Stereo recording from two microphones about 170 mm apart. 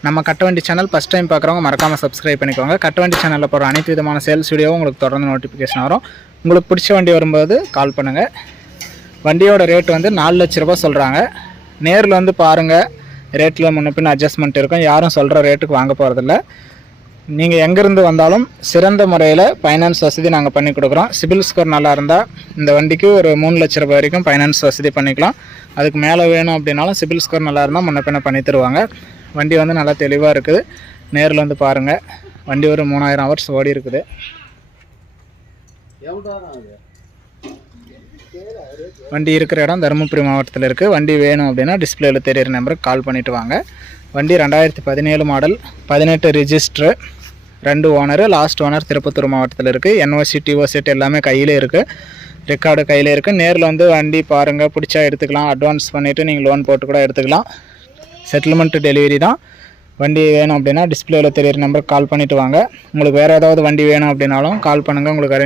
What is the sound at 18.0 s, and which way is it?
Speech, 20° right (ahead or behind).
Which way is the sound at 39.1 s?
5° right (ahead or behind).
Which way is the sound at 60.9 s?
35° right (ahead or behind).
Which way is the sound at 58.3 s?
Centre (ahead or behind).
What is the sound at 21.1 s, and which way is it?
Speech, 10° left (ahead or behind).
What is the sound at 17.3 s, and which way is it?
Speech, 5° left (ahead or behind).